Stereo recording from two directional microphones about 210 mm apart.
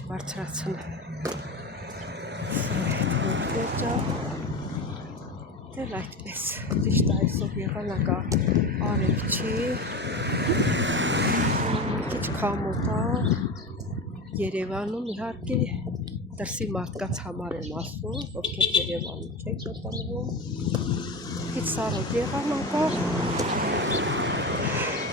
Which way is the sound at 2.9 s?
60° right (ahead or behind).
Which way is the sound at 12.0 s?
10° right (ahead or behind).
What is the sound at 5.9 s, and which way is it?
Speech, 10° right (ahead or behind).